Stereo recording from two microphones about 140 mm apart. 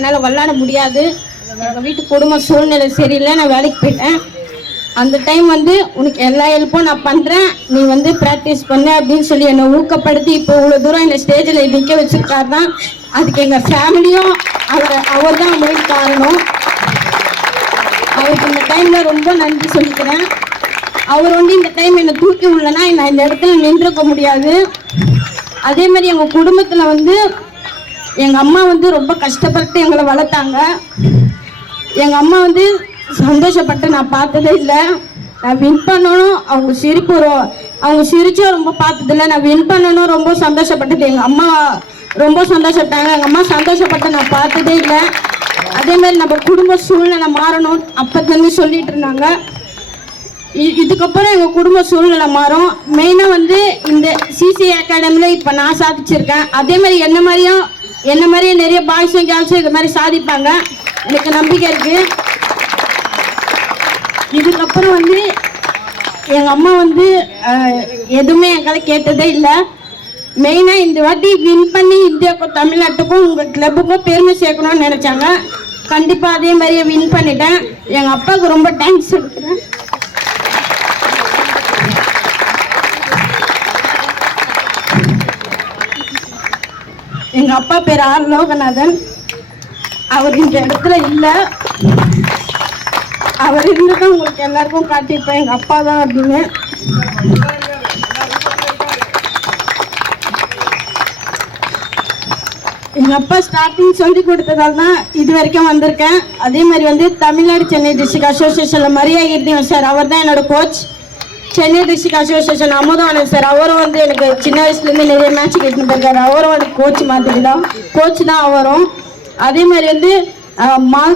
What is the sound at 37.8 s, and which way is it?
A man's voice, 15° left (ahead or behind).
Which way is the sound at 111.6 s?
20° left (ahead or behind).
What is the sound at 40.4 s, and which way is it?
A man's voice, 15° left (ahead or behind).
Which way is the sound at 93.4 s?
20° left (ahead or behind).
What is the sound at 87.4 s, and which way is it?
A woman's voice, 15° left (ahead or behind).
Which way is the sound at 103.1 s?
20° left (ahead or behind).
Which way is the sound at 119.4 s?
20° left (ahead or behind).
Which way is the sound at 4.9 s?
25° left (ahead or behind).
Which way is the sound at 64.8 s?
20° left (ahead or behind).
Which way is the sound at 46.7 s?
20° left (ahead or behind).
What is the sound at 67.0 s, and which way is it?
A woman's voice, 20° left (ahead or behind).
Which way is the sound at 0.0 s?
25° left (ahead or behind).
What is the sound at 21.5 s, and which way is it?
A woman's voice, 20° left (ahead or behind).